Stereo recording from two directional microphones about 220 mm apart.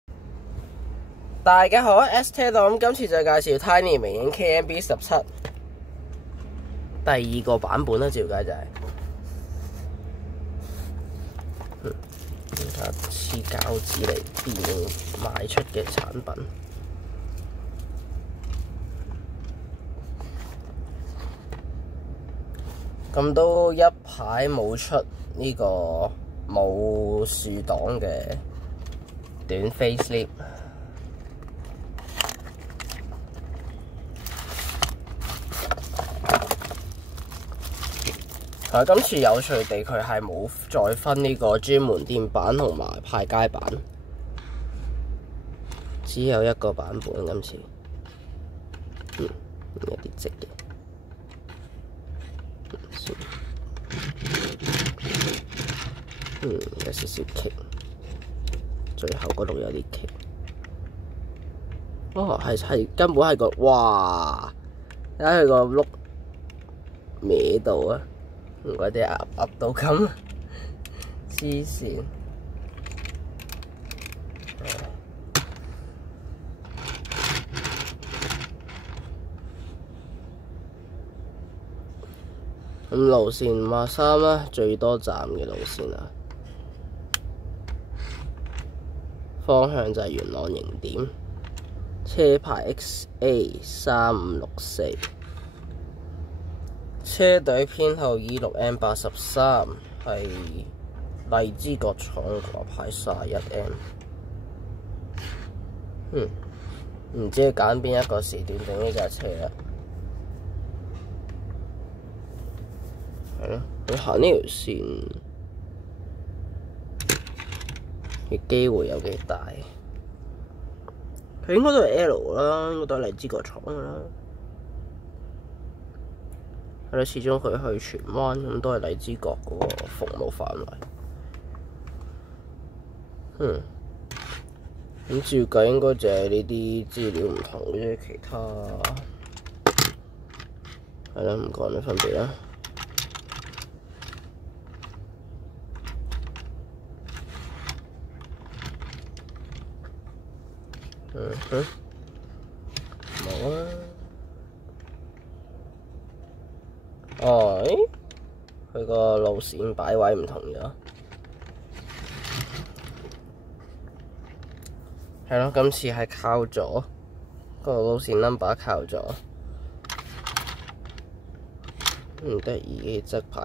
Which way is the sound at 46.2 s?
20° right (ahead or behind).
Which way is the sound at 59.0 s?
15° right (ahead or behind).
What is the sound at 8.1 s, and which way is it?
Speech, 15° left (ahead or behind).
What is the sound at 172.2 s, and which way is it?
Speech, 20° right (ahead or behind).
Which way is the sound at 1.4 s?
10° left (ahead or behind).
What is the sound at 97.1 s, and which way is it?
Speech, 20° left (ahead or behind).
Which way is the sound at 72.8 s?
40° left (ahead or behind).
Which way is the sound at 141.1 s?
20° right (ahead or behind).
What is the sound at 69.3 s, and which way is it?
Speech, 15° left (ahead or behind).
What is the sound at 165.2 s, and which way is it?
Speech, centre (ahead or behind).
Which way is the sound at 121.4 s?
5° left (ahead or behind).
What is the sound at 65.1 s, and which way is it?
Speech, 10° right (ahead or behind).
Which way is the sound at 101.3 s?
25° left (ahead or behind).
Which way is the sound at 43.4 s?
25° right (ahead or behind).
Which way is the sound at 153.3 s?
Centre (ahead or behind).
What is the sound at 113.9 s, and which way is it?
Speech, 20° right (ahead or behind).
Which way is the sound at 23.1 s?
15° left (ahead or behind).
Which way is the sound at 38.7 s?
Centre (ahead or behind).